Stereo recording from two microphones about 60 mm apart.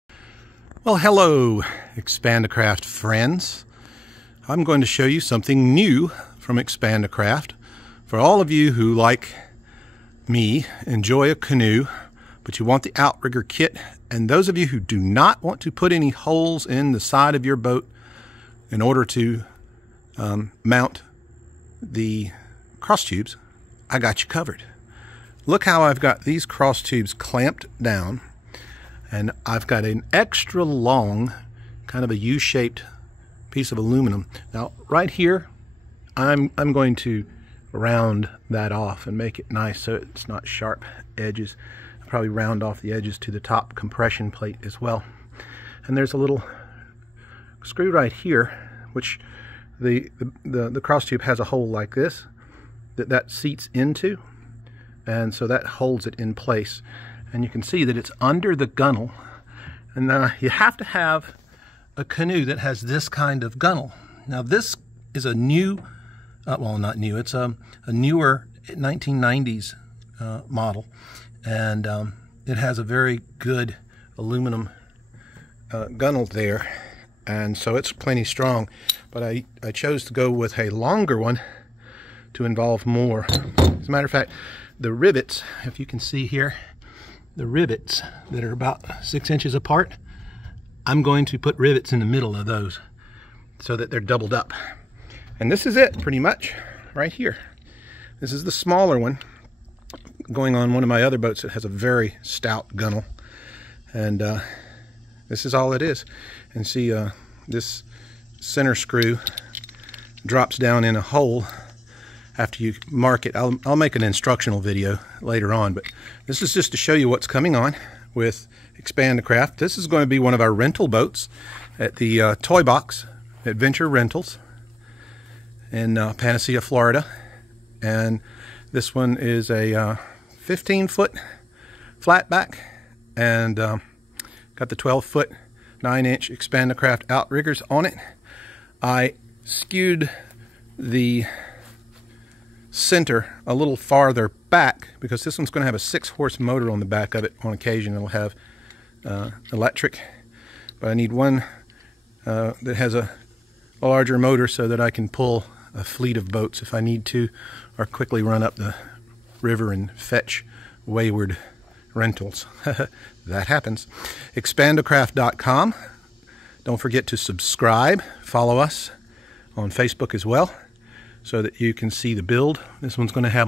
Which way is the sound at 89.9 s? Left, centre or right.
Centre.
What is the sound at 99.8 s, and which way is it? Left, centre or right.
Speech, right.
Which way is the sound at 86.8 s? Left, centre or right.
Centre.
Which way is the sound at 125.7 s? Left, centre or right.
Centre.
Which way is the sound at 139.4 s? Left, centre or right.
Right.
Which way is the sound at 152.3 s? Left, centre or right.
Centre.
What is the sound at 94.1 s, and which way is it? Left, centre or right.
Speech, right.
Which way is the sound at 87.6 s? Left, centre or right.
Centre.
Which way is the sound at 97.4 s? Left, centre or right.
Right.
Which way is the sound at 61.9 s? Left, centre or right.
Centre.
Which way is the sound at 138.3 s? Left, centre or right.
Centre.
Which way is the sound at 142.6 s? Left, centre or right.
Centre.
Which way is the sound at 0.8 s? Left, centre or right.
Centre.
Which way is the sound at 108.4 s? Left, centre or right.
Centre.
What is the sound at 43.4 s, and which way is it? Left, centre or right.
Speech, right.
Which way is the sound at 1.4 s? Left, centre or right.
Right.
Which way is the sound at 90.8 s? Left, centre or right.
Centre.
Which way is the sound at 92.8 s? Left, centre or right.
Right.